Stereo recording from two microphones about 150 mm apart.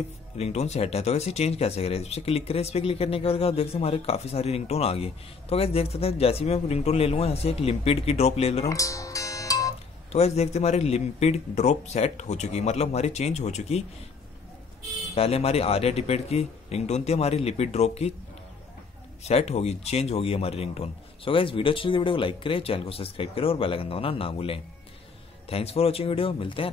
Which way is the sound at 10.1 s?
45° left (ahead or behind).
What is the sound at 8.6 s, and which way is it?
Speech, 20° left (ahead or behind).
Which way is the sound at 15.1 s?
45° left (ahead or behind).